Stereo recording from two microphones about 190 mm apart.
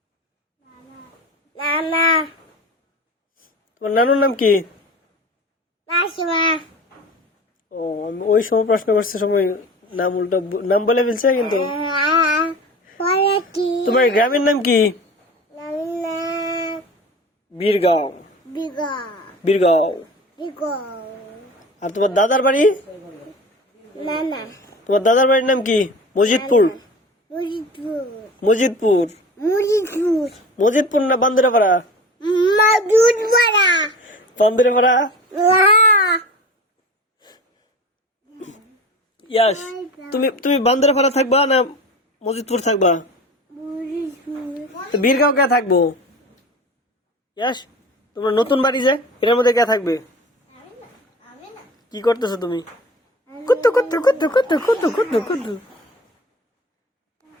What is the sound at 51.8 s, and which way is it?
Speech, 20° left (ahead or behind).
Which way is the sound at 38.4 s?
40° left (ahead or behind).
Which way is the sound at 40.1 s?
50° left (ahead or behind).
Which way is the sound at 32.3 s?
25° left (ahead or behind).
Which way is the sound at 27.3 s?
25° left (ahead or behind).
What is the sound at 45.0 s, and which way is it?
Speech, 50° left (ahead or behind).